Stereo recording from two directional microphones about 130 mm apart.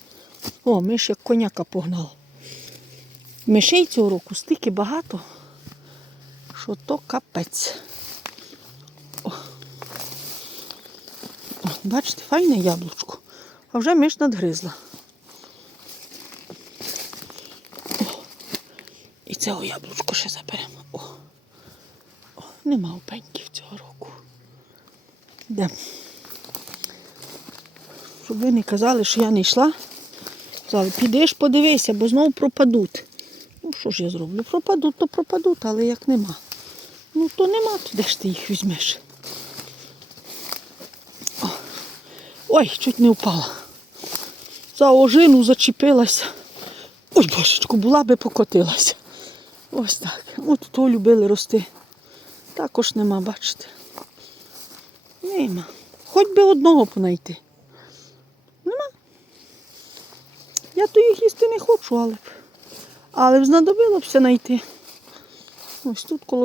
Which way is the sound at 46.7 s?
55° right (ahead or behind).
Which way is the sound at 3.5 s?
90° right.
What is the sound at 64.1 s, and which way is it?
Speech, 50° right (ahead or behind).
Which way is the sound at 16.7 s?
5° right (ahead or behind).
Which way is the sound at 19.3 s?
50° right (ahead or behind).